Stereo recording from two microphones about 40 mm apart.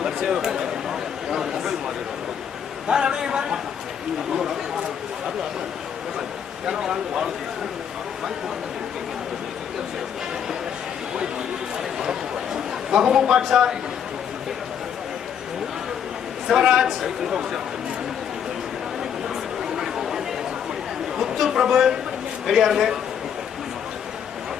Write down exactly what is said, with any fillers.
Mahbub Paksa, Swaraj, Muthu Prabhu, ready are there?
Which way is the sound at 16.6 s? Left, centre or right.
Centre.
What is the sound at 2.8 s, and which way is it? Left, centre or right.
A man's voice, right.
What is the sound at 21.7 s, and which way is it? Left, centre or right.
A man's voice, centre.